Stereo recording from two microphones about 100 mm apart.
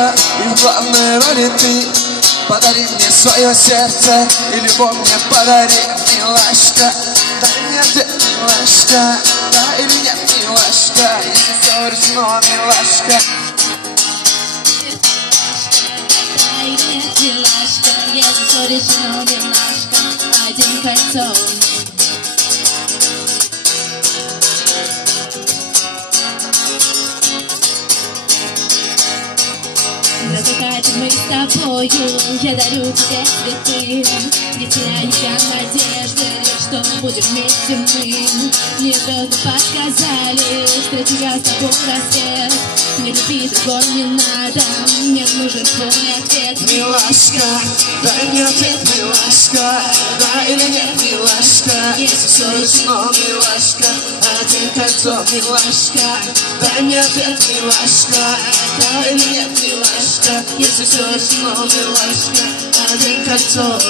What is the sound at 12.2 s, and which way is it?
Music, 45° right (ahead or behind).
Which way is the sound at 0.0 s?
60° right (ahead or behind).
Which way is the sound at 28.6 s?
45° right (ahead or behind).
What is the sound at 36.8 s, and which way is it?
Music, 50° right (ahead or behind).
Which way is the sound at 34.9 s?
45° right (ahead or behind).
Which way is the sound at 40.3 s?
45° right (ahead or behind).